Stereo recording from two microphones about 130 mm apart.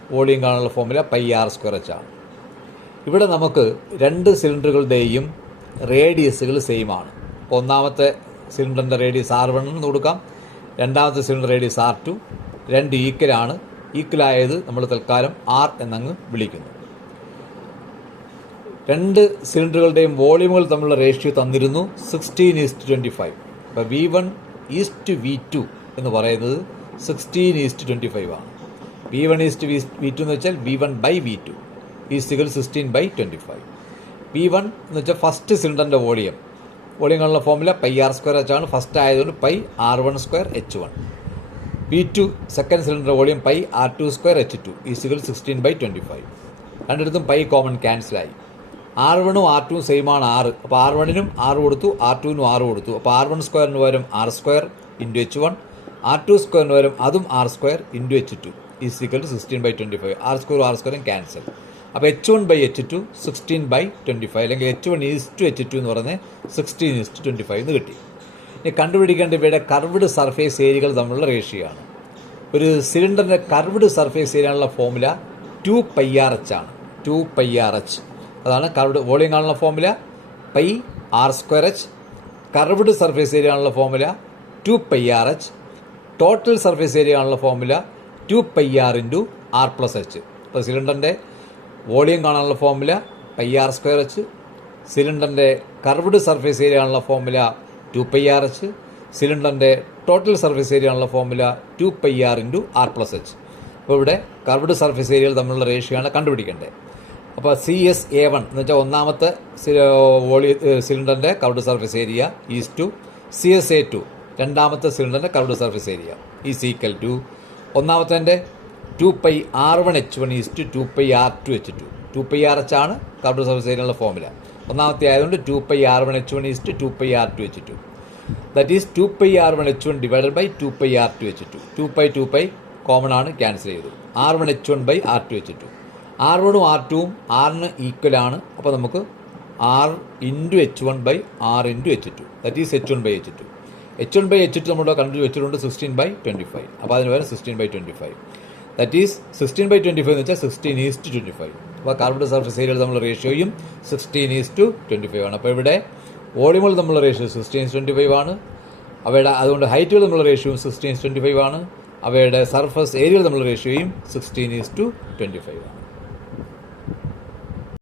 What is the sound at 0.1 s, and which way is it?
Speech, 60° left (ahead or behind).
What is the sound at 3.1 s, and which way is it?
Speech, 60° left (ahead or behind).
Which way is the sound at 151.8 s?
60° left (ahead or behind).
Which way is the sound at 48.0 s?
60° left (ahead or behind).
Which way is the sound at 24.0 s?
60° left (ahead or behind).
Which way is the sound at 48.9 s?
75° left (ahead or behind).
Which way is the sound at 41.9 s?
60° left (ahead or behind).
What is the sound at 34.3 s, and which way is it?
Speech, 60° left (ahead or behind).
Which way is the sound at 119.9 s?
65° left (ahead or behind).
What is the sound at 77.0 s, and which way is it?
A man's voice, 65° left (ahead or behind).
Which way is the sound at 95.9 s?
60° left (ahead or behind).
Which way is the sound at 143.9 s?
80° left.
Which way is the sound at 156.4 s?
65° left (ahead or behind).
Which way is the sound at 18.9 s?
55° left (ahead or behind).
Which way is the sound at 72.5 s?
60° left (ahead or behind).